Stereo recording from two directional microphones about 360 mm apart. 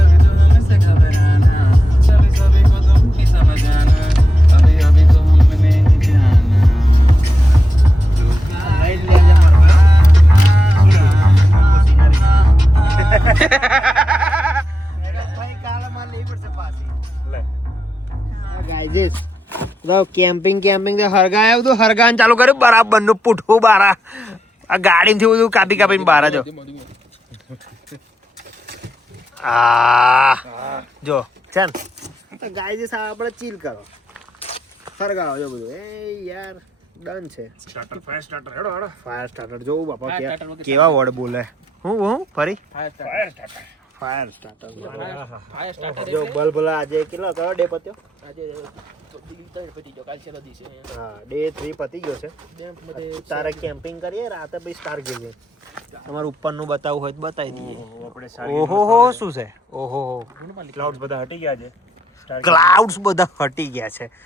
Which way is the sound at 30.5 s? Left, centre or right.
Centre.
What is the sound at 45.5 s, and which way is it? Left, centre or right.
Speech, centre.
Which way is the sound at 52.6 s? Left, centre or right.
Centre.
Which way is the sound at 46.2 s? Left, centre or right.
Centre.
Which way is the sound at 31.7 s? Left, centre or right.
Right.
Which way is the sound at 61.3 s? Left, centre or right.
Centre.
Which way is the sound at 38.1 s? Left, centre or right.
Centre.